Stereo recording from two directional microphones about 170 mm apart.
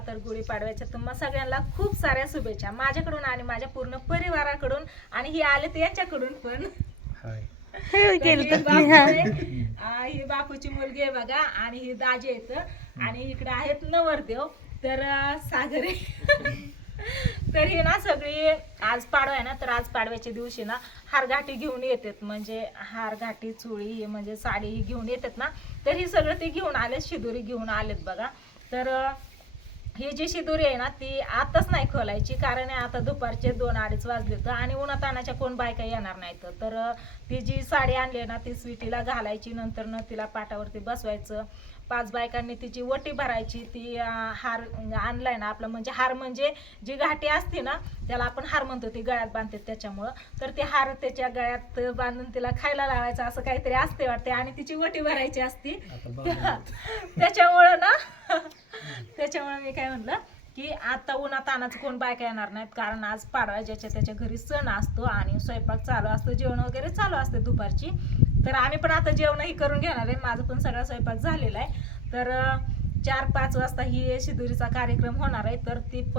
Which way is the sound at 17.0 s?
80° left.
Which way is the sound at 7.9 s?
20° left (ahead or behind).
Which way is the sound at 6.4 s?
65° right (ahead or behind).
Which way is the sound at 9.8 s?
50° right (ahead or behind).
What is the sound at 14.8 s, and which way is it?
A woman's voice, 70° left (ahead or behind).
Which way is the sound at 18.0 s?
5° right (ahead or behind).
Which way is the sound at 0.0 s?
5° left (ahead or behind).